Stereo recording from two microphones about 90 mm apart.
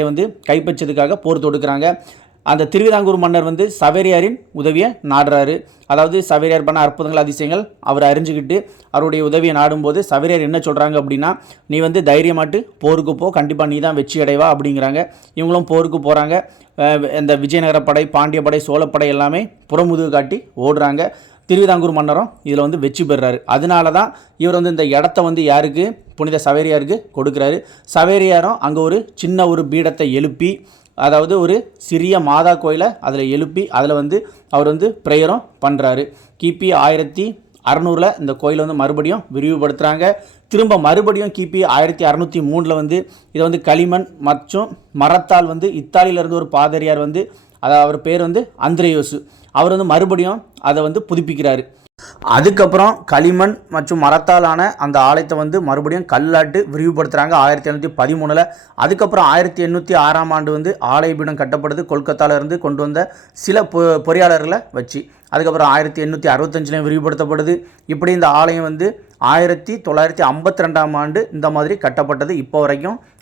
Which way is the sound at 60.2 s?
40° right (ahead or behind).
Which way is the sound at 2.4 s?
90° right.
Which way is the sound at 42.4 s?
75° right (ahead or behind).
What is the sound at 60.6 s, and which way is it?
Speech, 55° right (ahead or behind).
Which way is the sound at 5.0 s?
65° right (ahead or behind).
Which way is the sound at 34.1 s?
40° right (ahead or behind).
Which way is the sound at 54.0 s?
45° right (ahead or behind).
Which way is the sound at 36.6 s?
70° right (ahead or behind).